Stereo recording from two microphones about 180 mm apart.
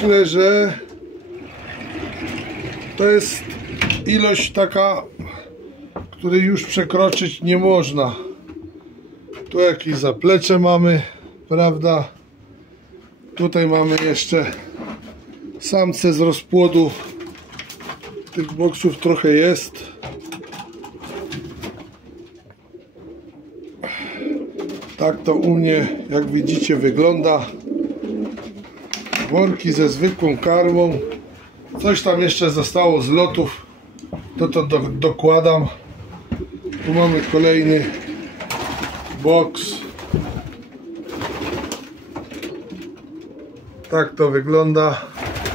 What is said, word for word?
Myślę, że to jest ilość taka, której już przekroczyć nie można. Tu jakieś zaplecze mamy, prawda? Tutaj mamy jeszcze samce z rozpłodu. Tych boksów trochę jest. Tak to u mnie, jak widzicie, wygląda. Worki ze zwykłą karmą. Coś tam jeszcze zostało z lotów, to to do, dokładam. Tu mamy kolejny boks. Tak to wygląda.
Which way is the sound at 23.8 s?
45° right (ahead or behind).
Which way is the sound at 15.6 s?
55° right (ahead or behind).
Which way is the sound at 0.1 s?
35° right (ahead or behind).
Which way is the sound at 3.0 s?
45° right (ahead or behind).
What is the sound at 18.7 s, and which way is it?
Speech, 45° right (ahead or behind).